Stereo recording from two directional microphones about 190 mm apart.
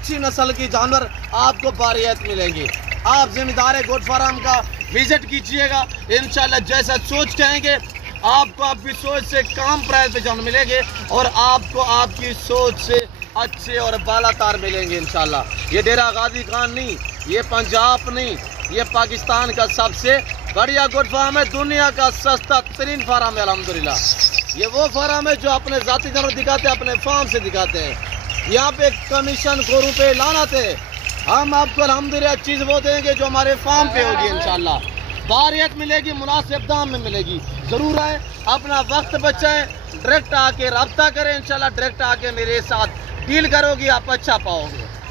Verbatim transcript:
अच्छी नस्ल की जानवर आपको बारियत मिलेंगी। आप जिम्मेदार गोट फार्म का विजिट कीजिएगा, इंशाल्लाह जैसा सोच कहेंगे आपको आपकी सोच से कम प्राइस पे जानवर मिलेंगे और आपको आपकी सोच से अच्छे और बालातार मिलेंगे इंशाल्लाह। ये डेरा गाजी खान नहीं, ये पंजाब नहीं, ये पाकिस्तान का सबसे बढ़िया गोट फार्म है, दुनिया का सस्ता तरीन फार्म है अल्हम्दुलिल्लाह। ये वो फार्म है जो अपने जाती जानवर दिखाते हैं, अपने फार्म से दिखाते हैं। यहाँ पे कमीशन खोरों पे लानत है, हम आपको अल्हम्दुलिल्लाह चीज़ वो देंगे जो हमारे फार्म पे होगी इंशाल्लाह। बारियत मिलेगी, मुनासिब दाम में मिलेगी। ज़रूर है अपना वक्त बचाएं, डायरेक्ट आके रब्ता करें, इंशाल्लाह डायरेक्ट आके मेरे साथ डील करोगी आप अच्छा पाओगे।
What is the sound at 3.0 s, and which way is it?
Speech, 30° right (ahead or behind).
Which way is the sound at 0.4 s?
30° right (ahead or behind).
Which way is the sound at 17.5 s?
Centre (ahead or behind).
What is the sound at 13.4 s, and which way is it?
Speech, 20° right (ahead or behind).